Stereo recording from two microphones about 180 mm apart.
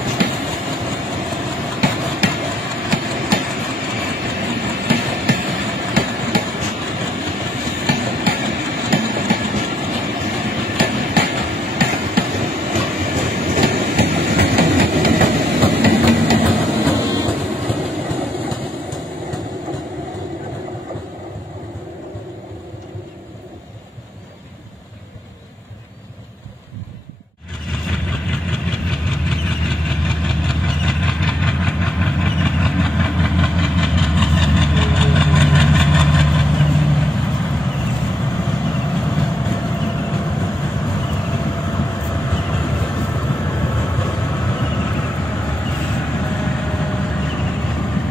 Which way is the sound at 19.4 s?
20° right (ahead or behind).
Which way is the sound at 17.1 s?
15° right (ahead or behind).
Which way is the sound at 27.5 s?
Centre (ahead or behind).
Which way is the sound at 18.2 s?
10° right (ahead or behind).